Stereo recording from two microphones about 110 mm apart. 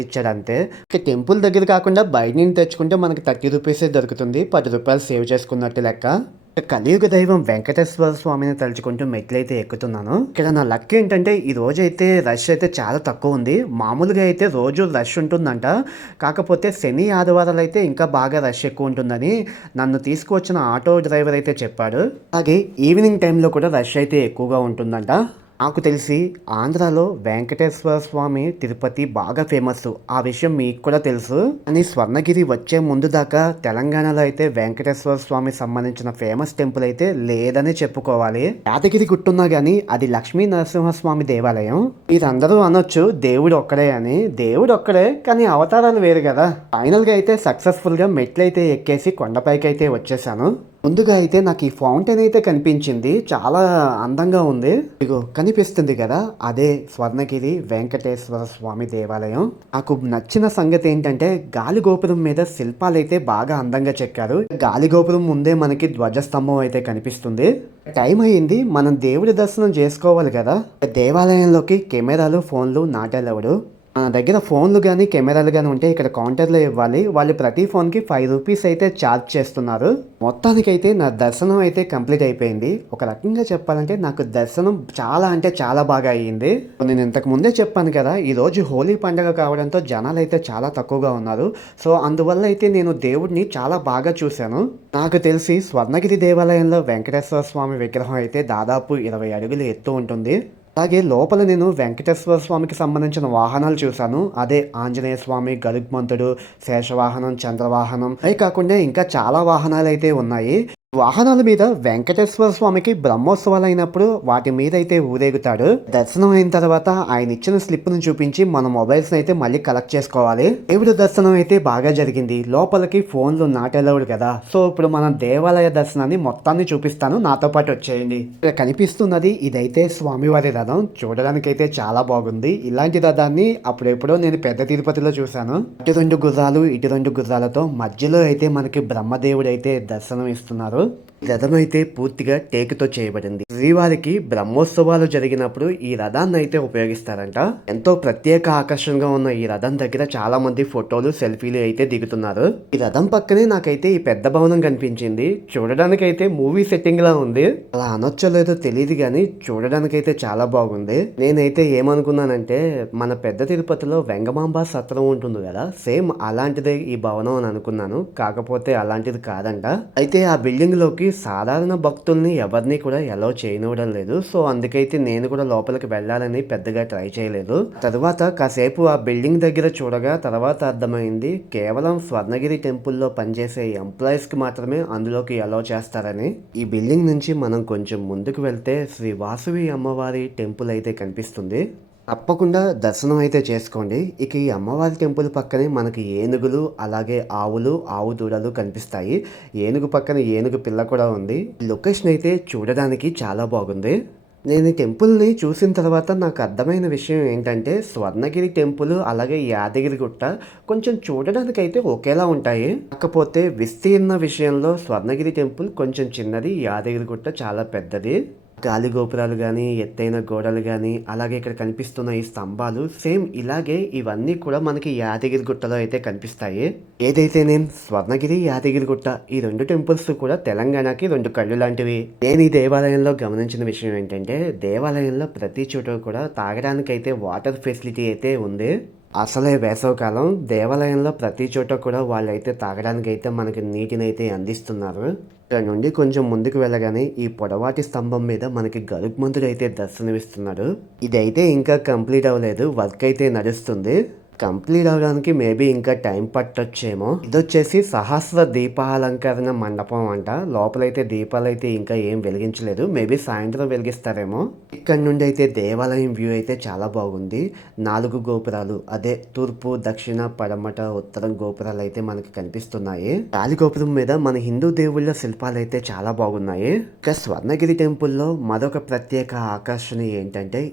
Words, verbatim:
ఇచ్చాడు అంతే. టెంపుల్ దగ్గర కాకుండా బయట నుంచి తెచ్చుకుంటే మనకి థర్టీ రూపీసే దొరుకుతుంది, పది రూపాయలు సేవ్ చేసుకున్నట్టు లెక్క. కలియుగ దైవం వెంకటేశ్వర స్వామిని తలుచుకుంటూ మెట్లయితే ఎక్కుతున్నాను. ఇక్కడ నా లక్ ఏంటంటే ఈ రోజు అయితే రష్ అయితే చాలా తక్కువ ఉంది. మామూలుగా అయితే రోజు రష్ ఉంటుందంట, కాకపోతే శని ఆదివారాలు అయితే ఇంకా బాగా రష్ ఎక్కువ ఉంటుందని నన్ను తీసుకువచ్చిన ఆటో డ్రైవర్ అయితే చెప్పాడు. అలాగే ఈవినింగ్ టైంలో కూడా రష్ అయితే ఎక్కువగా ఉంటుందంట. నాకు తెలిసి ఆంధ్రాలో వెంకటేశ్వర స్వామి తిరుపతి బాగా ఫేమస్, ఆ విషయం మీకు కూడా తెలుసు. కానీ స్వర్ణగిరి వచ్చే ముందు దాకా తెలంగాణలో అయితే వెంకటేశ్వర స్వామి సంబంధించిన ఫేమస్ టెంపుల్ అయితే లేదని చెప్పుకోవాలి. యాదగిరి గుట్టున్నా కానీ అది లక్ష్మీ నరసింహస్వామి దేవాలయం. మీరందరూ అనొచ్చు దేవుడు ఒక్కడే అని. దేవుడు ఒక్కడే కానీ అవతారాలు వేరు కదా. ఫైనల్ గా అయితే సక్సెస్ఫుల్ గా మెట్లు అయితే ఎక్కేసి కొండపైకి అయితే వచ్చేసాను. ముందుగా అయితే నాకు ఈ ఫౌంటైన్ అయితే కనిపించింది, చాలా అందంగా ఉంది. ఇగో కనిపిస్తుంది కదా, అదే స్వర్ణగిరి వెంకటేశ్వర స్వామి దేవాలయం. నాకు నచ్చిన సంగతి ఏంటంటే గాలి గోపురం మీద శిల్పాలు అయితే బాగా అందంగా చెక్కారు. గాలి గోపురం ముందే మనకి ధ్వజస్తంభం అయితే కనిపిస్తుంది. టైం అయ్యింది, మనం దేవుడి దర్శనం చేసుకోవాలి కదా. దేవాలయంలోకి కెమెరాలు ఫోన్లు నాటేలేవడు. మన దగ్గర ఫోన్లు కానీ కెమెరాలు కానీ ఉంటే ఇక్కడ కౌంటర్లో ఇవ్వాలి. వాళ్ళు ప్రతి ఫోన్కి ఫైవ్ రూపీస్ అయితే ఛార్జ్ చేస్తున్నారు. మొత్తానికైతే నా దర్శనం అయితే కంప్లీట్ అయిపోయింది. ఒక రకంగా చెప్పాలంటే నాకు దర్శనం చాలా అంటే చాలా బాగా అయ్యింది. నేను ఇంతకు ముందే చెప్పాను కదా, ఈరోజు హోలీ పండుగ కావడంతో జనాలు అయితే చాలా తక్కువగా ఉన్నారు. సో అందువల్ల అయితే నేను దేవుడిని చాలా బాగా చూశాను. నాకు తెలిసి స్వర్ణగిరి దేవాలయంలో వెంకటేశ్వర స్వామి విగ్రహం అయితే దాదాపు ఇరవై అడుగులు ఎత్తు ఉంటుంది. అలాగే లోపల నేను వెంకటేశ్వర స్వామికి సంబంధించిన వాహనాలు చూశాను. అదే ఆంజనేయ స్వామి, గరుగ్మంతుడు, శేషవాహనం, చంద్రవాహనం, అవి కాకుండా ఇంకా చాలా వాహనాలు అయితే ఉన్నాయి. వాహనాల మీద వెంకటేశ్వర స్వామికి బ్రహ్మోత్సవాలు అయినప్పుడు వాటి మీద అయితే ఊరేగుతాడు. దర్శనం అయిన తర్వాత ఆయన ఇచ్చిన స్లిప్ ను చూపించి మన మొబైల్స్ అయితే మళ్ళీ కలెక్ట్ చేసుకోవాలి. దేవుడి దర్శనం అయితే బాగా జరిగింది. లోపలికి ఫోన్లు నాటెలవుడు కదా. సో ఇప్పుడు మన దేవాలయ దర్శనాన్ని మొత్తాన్ని చూపిస్తాను, నాతో పాటు వచ్చేయండి. ఇక్కడ కనిపిస్తున్నది ఇదైతే స్వామివారి రథం. చూడడానికి అయితే చాలా బాగుంది. ఇలాంటి రథాన్ని అప్పుడెప్పుడో నేను పెద్ద తిరుపతిలో చూశాను. ఇటు రెండు గుర్రాలు ఇటు రెండు గుర్రాలతో మధ్యలో అయితే మనకి బ్రహ్మదేవుడు అయితే దర్శనం ఇస్తున్నారు. రథం అయితే పూర్తిగా టేకుతో చేయబడింది. శ్రీవారికి బ్రహ్మోత్సవాలు జరిగినప్పుడు ఈ రథాన్ని అయితే ఉపయోగిస్తారంట. ఎంతో ప్రత్యేక ఆకర్షణగా ఉన్న ఈ రథం దగ్గర చాలా మంది ఫోటోలు, సెల్ఫీలు అయితే దిగుతున్నారు. ఈ రథం పక్కనే నాకైతే ఈ పెద్ద భవనం కనిపించింది. చూడడానికి అయితే మూవీ సెట్టింగ్ లా ఉంది. అలా అనొచ్చో లేదో తెలియదు కానీ చూడడానికి అయితే చాలా బాగుంది. నేనైతే ఏమనుకున్నానంటే మన పెద్ద తిరుపతిలో వెంగమాంబ సత్రం ఉంటుంది కదా, సేమ్ అలాంటిదే ఈ భవనం అని అనుకున్నాను. కాకపోతే అలాంటిది కాదంట. అయితే ఆ బిల్డింగ్ లోకి సాధారణ భక్తుల్ని ఎవరిని కూడా ఎలా చేయనివ్వడం లేదు. సో అందుకైతే నేను కూడా లోపలికి వెళ్ళాలని పెద్దగా ట్రై చేయలేదు. తర్వాత కాసేపు ఆ బిల్డింగ్ దగ్గర చూడగా తర్వాత అర్థమైంది కేవలం స్వర్ణగిరి టెంపుల్లో పనిచేసే ఎంప్లాయీస్ కి మాత్రమే అందులోకి ఎలా చేస్తారని. ఈ బిల్డింగ్ నుంచి మనం కొంచెం ముందుకు వెళ్తే శ్రీ వాసవి అమ్మవారి టెంపుల్ అయితే కనిపిస్తుంది. తప్పకుండా దర్శనం అయితే చేసుకోండి. ఇక ఈ అమ్మవారి టెంపుల్ పక్కనే మనకి ఏనుగులు, అలాగే ఆవులు, ఆవు దూడలు కనిపిస్తాయి. ఏనుగు పక్కన ఏనుగు పిల్ల కూడా ఉంది. లొకేషన్ అయితే చూడడానికి చాలా బాగుంది. నేను ఈ టెంపుల్ని చూసిన తర్వాత నాకు అర్థమైన విషయం ఏంటంటే స్వర్ణగిరి టెంపుల్ అలాగే యాదగిరి గుట్ట కొంచెం చూడడానికి అయితే ఒకేలా ఉంటాయి. కాకపోతే విస్తీర్ణ విషయంలో స్వర్ణగిరి టెంపుల్ కొంచెం చిన్నది, యాదగిరి గుట్ట చాలా పెద్దది. గాలి గోపురాలు కానీ, ఎత్తైన గోడలు కానీ, అలాగే ఇక్కడ కనిపిస్తున్న ఈ స్తంభాలు సేమ్ ఇలాగే ఇవన్నీ కూడా మనకి యాదగిరి గుట్టలో అయితే కనిపిస్తాయి. ఏదైతే నేను స్వర్ణగిరి, యాదగిరి గుట్ట ఈ రెండు టెంపుల్స్ కూడా తెలంగాణకి రెండు కళ్ళు లాంటివి. నేను ఈ దేవాలయంలో గమనించిన విషయం ఏంటంటే దేవాలయంలో ప్రతి చోట కూడా తాగడానికి అయితే వాటర్ ఫెసిలిటీ అయితే ఉంది. అసలే వేసవకాలం, దేవాలయంలో ప్రతి చోట కూడా వాళ్ళైతే తాగడానికి అయితే మనకి నీటిని అయితే అందిస్తున్నారు. ఇక్కడ నుండి కొంచెం ముందుకు వెళ్ళగానే ఈ పొడవాటి స్తంభం మీద మనకి గరుగ్మంతుడు అయితే దర్శనమిస్తున్నాడు. ఇదైతే ఇంకా కంప్లీట్ అవ్వలేదు, వర్క్ అయితే నడుస్తుంది. కంప్లీట్ అవడానికి మేబీ ఇంకా టైం పట్టొచ్చేమో. ఇది వచ్చేసి సహస్ర దీపాలంకరణ మండపం అంట. లోపలైతే దీపాలు అయితే ఇంకా ఏం వెలిగించలేదు, మేబీ సాయంత్రం వెలిగిస్తారేమో. ఇక్కడ నుండి అయితే దేవాలయం వ్యూ అయితే చాలా బాగుంది. నాలుగు గోపురాలు, అదే తూర్పు, దక్షిణ, పడమట, ఉత్తరం గోపురాలు అయితే మనకి కనిపిస్తున్నాయి. గాలి గోపురం మీద మన హిందూ దేవుళ్ళ శిల్పాలు అయితే చాలా బాగున్నాయి. ఇక స్వర్ణగిరి టెంపుల్లో మరొక ప్రత్యేక ఆకర్షణ ఏంటంటే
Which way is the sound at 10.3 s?
45° right (ahead or behind).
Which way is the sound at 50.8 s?
40° right (ahead or behind).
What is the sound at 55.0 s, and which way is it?
A woman's voice, 40° right (ahead or behind).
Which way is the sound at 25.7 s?
35° right (ahead or behind).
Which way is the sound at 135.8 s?
40° right (ahead or behind).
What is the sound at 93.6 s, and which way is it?
Speech, 30° right (ahead or behind).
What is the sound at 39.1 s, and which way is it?
Speech, 35° right (ahead or behind).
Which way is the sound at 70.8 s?
45° right (ahead or behind).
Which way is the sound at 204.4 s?
35° right (ahead or behind).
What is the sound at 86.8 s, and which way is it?
Speech, 40° right (ahead or behind).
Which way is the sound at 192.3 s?
35° right (ahead or behind).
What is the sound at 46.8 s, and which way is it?
A woman's voice, 45° right (ahead or behind).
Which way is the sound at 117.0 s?
35° right (ahead or behind).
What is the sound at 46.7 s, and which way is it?
Speech, 50° right (ahead or behind).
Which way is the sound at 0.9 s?
50° right (ahead or behind).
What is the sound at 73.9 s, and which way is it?
Speech, 50° right (ahead or behind).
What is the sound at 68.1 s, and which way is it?
A woman's voice, 35° right (ahead or behind).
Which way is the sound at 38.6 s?
65° right (ahead or behind).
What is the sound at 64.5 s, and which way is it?
A woman's voice, 35° right (ahead or behind).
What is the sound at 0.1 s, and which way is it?
Speech, 30° right (ahead or behind).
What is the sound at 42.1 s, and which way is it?
Speech, 45° right (ahead or behind).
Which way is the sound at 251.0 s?
35° right (ahead or behind).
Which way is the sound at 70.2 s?
30° right (ahead or behind).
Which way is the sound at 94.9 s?
35° right (ahead or behind).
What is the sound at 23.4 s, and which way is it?
Speech, 15° right (ahead or behind).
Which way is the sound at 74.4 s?
30° right (ahead or behind).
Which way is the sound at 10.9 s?
25° right (ahead or behind).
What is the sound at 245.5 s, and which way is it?
Speech, 35° right (ahead or behind).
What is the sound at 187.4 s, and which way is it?
Speech, 25° right (ahead or behind).